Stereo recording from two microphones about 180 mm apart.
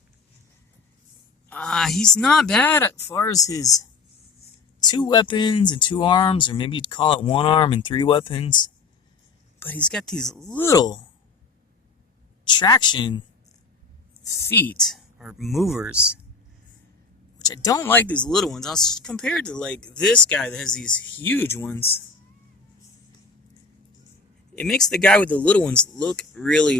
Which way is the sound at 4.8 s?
25° left (ahead or behind).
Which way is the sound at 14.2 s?
15° left (ahead or behind).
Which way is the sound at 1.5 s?
5° left (ahead or behind).